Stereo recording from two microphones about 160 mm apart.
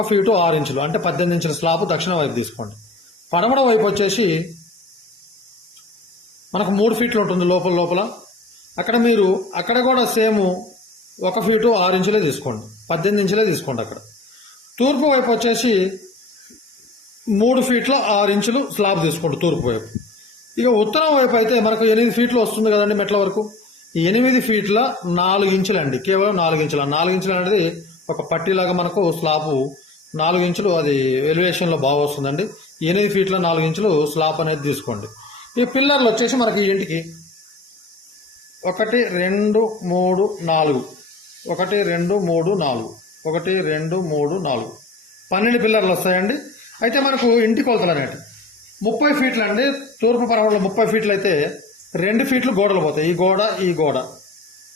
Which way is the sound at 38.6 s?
55° left (ahead or behind).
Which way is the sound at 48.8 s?
85° left.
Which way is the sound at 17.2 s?
45° left (ahead or behind).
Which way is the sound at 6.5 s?
35° left (ahead or behind).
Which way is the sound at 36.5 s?
35° left (ahead or behind).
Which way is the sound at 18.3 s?
45° left (ahead or behind).